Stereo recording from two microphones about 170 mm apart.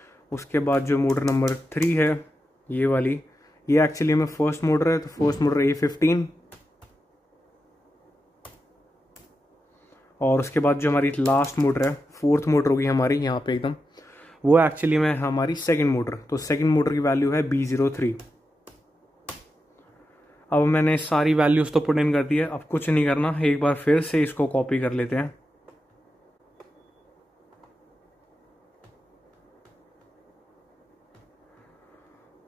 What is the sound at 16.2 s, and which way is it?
Speech, 20° left (ahead or behind).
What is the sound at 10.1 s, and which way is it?
Speech, 15° left (ahead or behind).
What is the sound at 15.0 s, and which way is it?
Speech, 15° left (ahead or behind).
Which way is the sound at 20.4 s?
10° left (ahead or behind).